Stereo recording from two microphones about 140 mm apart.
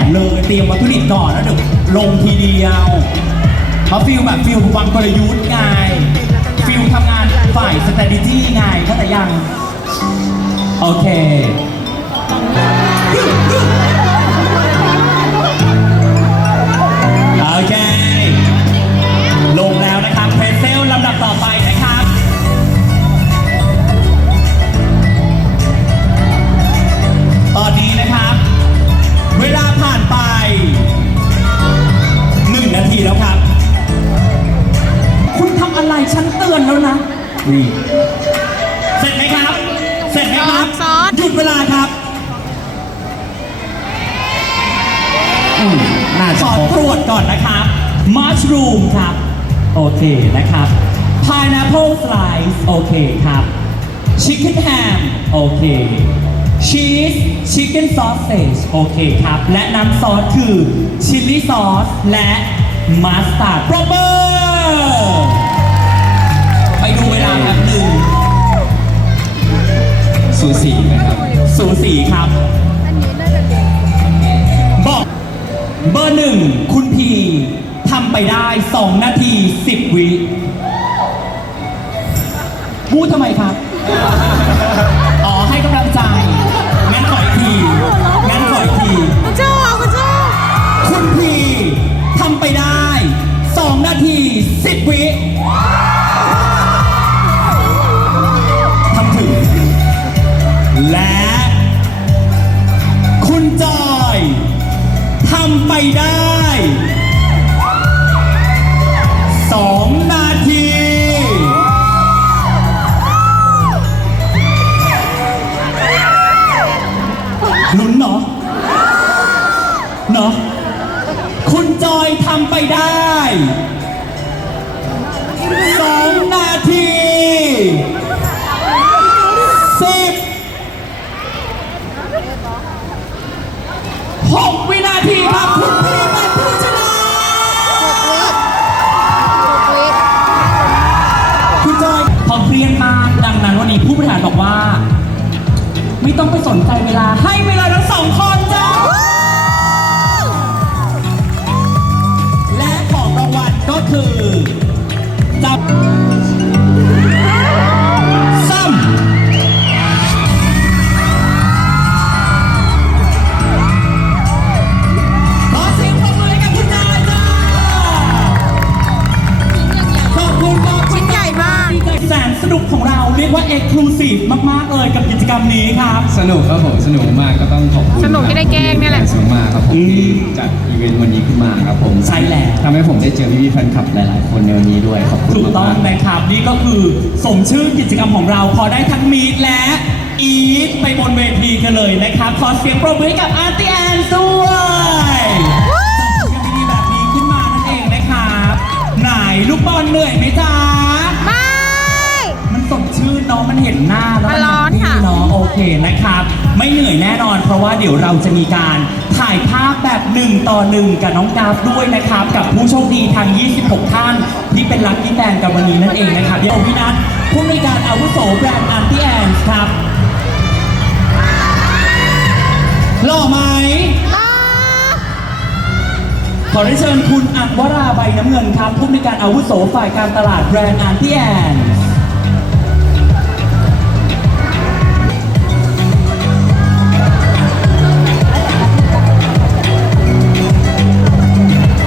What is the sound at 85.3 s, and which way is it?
Music, 25° left (ahead or behind).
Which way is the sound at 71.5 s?
25° left (ahead or behind).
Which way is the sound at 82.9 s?
25° left (ahead or behind).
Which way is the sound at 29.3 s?
25° left (ahead or behind).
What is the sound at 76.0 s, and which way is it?
Speech, 20° left (ahead or behind).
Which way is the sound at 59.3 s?
25° left (ahead or behind).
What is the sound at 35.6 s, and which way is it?
Music, 20° left (ahead or behind).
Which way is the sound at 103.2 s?
25° left (ahead or behind).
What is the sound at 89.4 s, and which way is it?
Music, centre (ahead or behind).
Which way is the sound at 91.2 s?
25° left (ahead or behind).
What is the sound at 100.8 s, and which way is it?
Music, 25° left (ahead or behind).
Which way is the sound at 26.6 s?
25° left (ahead or behind).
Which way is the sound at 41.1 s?
25° left (ahead or behind).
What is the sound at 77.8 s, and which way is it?
Speech, 25° left (ahead or behind).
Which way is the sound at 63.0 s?
20° left (ahead or behind).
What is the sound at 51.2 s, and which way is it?
Speech, 20° left (ahead or behind).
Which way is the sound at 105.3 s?
20° left (ahead or behind).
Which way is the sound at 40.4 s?
5° right (ahead or behind).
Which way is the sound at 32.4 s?
20° left (ahead or behind).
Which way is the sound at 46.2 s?
20° left (ahead or behind).